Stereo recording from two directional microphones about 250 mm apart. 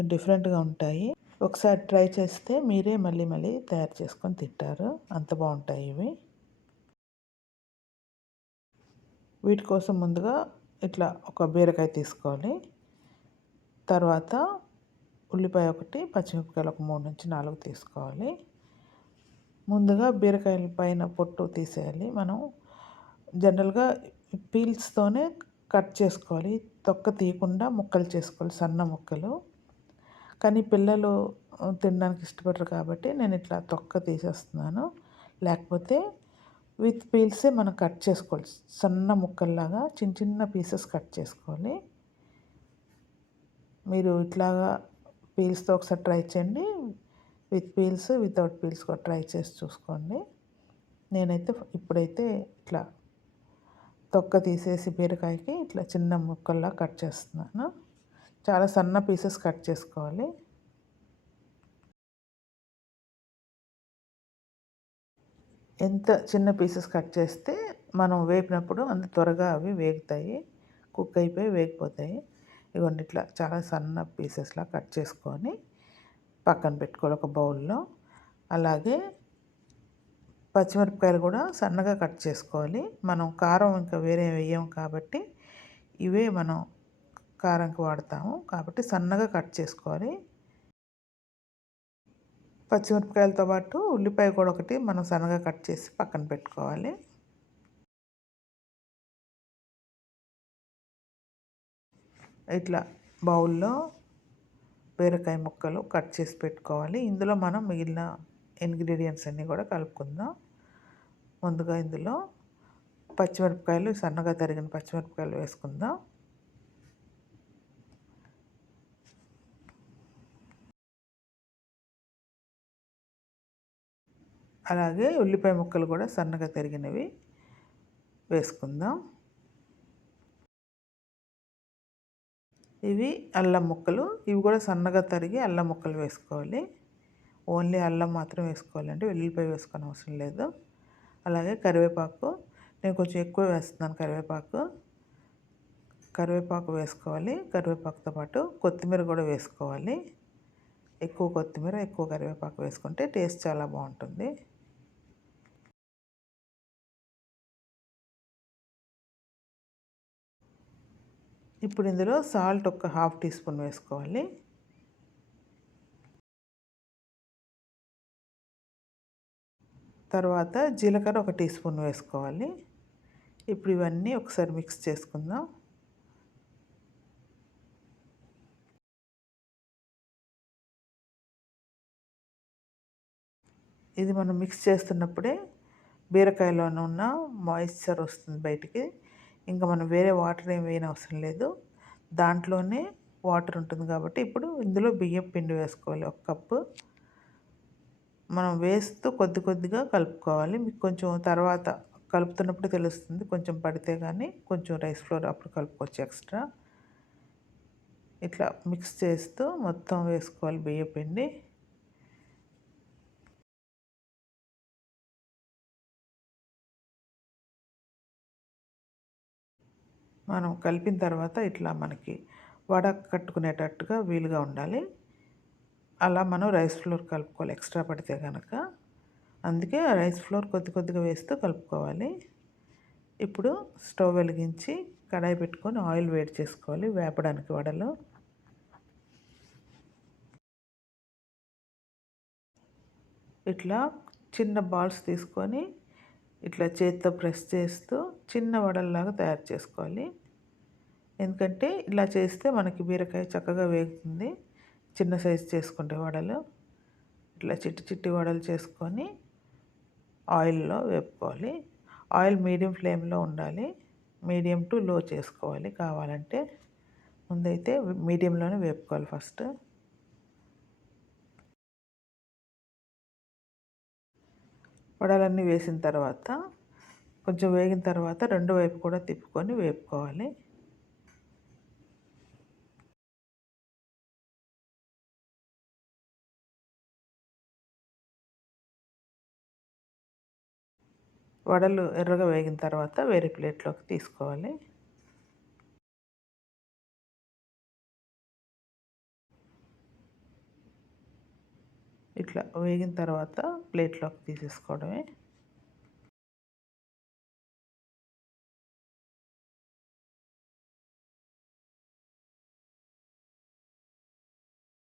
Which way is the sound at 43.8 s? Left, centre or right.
Centre.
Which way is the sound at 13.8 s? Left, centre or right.
Centre.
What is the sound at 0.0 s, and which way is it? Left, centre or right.
Speech, left.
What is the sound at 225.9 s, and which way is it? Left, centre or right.
Speech, centre.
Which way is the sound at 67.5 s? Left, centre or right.
Centre.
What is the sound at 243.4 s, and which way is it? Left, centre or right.
Speech, centre.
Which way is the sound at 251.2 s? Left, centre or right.
Centre.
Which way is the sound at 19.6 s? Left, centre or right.
Centre.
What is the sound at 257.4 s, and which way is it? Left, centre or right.
Speech, centre.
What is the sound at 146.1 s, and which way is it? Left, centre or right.
Speech, centre.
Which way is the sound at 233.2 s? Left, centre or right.
Centre.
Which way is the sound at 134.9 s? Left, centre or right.
Centre.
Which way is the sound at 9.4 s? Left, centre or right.
Centre.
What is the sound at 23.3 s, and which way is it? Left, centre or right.
Speech, centre.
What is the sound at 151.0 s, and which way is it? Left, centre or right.
Speech, centre.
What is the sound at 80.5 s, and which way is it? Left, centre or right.
A woman's voice, centre.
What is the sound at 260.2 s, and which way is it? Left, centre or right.
Speech, centre.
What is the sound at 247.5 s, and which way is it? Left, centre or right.
Speech, centre.